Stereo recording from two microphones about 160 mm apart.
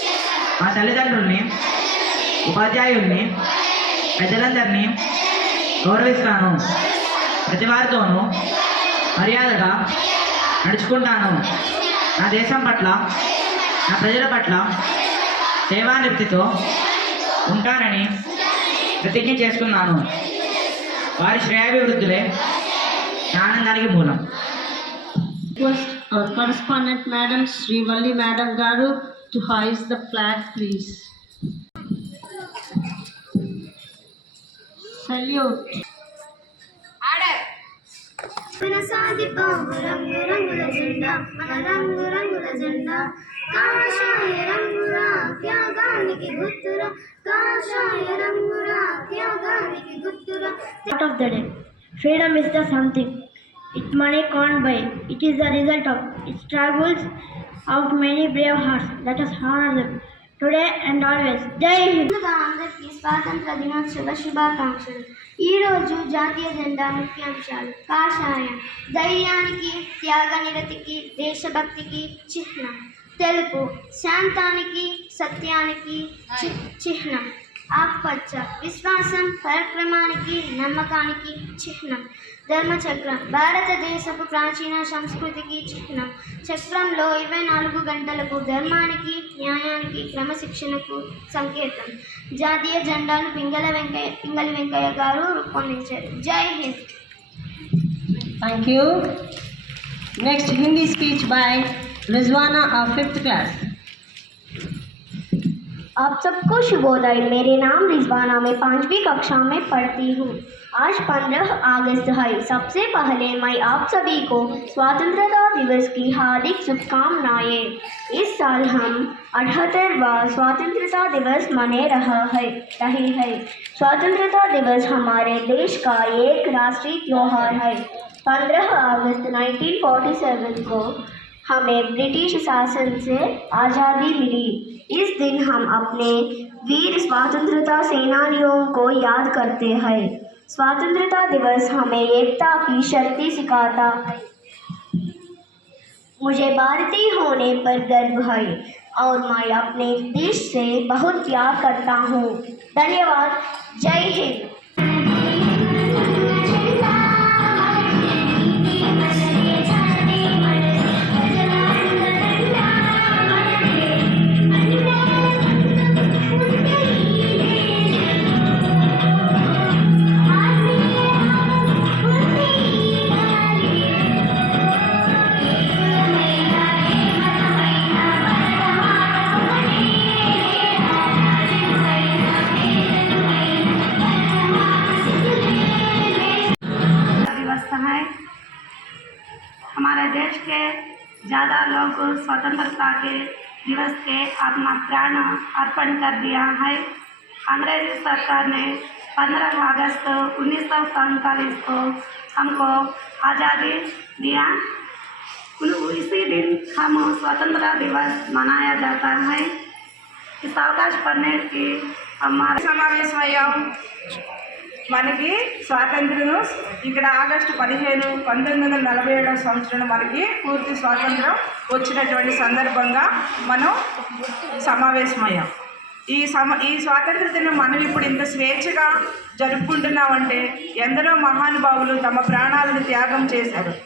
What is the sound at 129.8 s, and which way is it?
A woman's voice, 25° right (ahead or behind).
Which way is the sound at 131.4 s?
25° right (ahead or behind).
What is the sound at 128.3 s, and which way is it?
A woman's voice, 35° right (ahead or behind).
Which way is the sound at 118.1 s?
35° right (ahead or behind).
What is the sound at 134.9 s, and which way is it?
A woman's voice, 20° right (ahead or behind).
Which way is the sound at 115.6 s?
10° right (ahead or behind).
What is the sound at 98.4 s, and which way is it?
A woman's voice, 30° right (ahead or behind).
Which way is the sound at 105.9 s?
25° right (ahead or behind).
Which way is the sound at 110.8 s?
30° right (ahead or behind).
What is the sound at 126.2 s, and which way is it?
A woman's voice, 25° right (ahead or behind).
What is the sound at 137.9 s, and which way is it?
A woman's voice, 25° right (ahead or behind).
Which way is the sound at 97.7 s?
5° right (ahead or behind).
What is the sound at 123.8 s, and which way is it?
A woman's voice, 30° right (ahead or behind).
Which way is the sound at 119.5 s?
30° right (ahead or behind).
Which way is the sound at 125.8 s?
15° right (ahead or behind).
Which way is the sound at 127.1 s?
15° right (ahead or behind).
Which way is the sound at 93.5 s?
30° right (ahead or behind).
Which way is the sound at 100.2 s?
25° right (ahead or behind).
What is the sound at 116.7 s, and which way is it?
A woman's voice, 25° right (ahead or behind).